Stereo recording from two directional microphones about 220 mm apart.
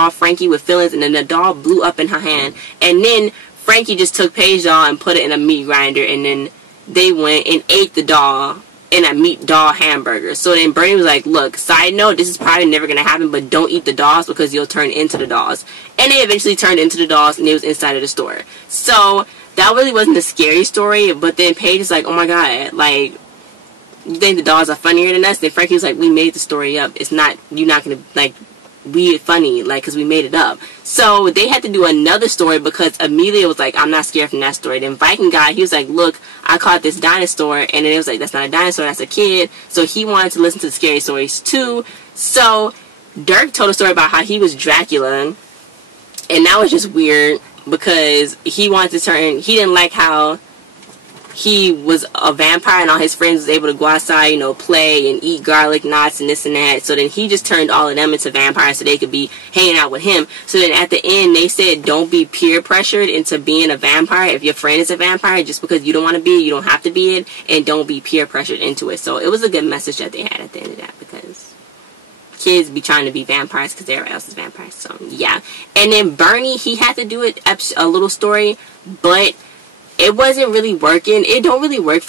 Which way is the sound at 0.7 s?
5° left (ahead or behind).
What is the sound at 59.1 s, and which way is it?
Speech, 15° right (ahead or behind).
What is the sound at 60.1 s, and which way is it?
Speech, 10° left (ahead or behind).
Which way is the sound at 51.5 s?
5° left (ahead or behind).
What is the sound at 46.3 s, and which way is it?
Speech, 10° left (ahead or behind).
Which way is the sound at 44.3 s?
5° left (ahead or behind).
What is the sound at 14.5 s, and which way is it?
Speech, 10° left (ahead or behind).